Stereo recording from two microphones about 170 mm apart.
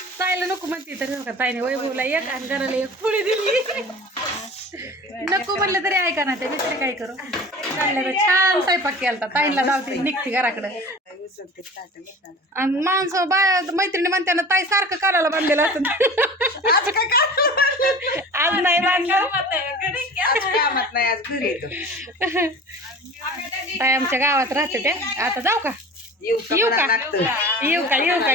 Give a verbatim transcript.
ताईला नको म्हणते तर का ताईने वैभवला एक आणि घराला एक पुढे दिली. नको म्हणलं तरी ऐका ना ते दुसरे काय करू. छान स्वयंपाक केला ताईला लावते निघते घराकडे. आणि माणसं बाया मैत्रिणी म्हणते ना ताई सारखं करायला बांधलेलं असतं. आज काय आज नाही बांधलं कामात नाही आज घरी येतो. ताई आमच्या गावात राहते त्या. आता जाऊ का येऊ का येऊ का येऊ का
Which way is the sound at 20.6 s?
60° left (ahead or behind).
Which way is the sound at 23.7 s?
15° right (ahead or behind).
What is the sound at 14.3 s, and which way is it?
Speech, 15° right (ahead or behind).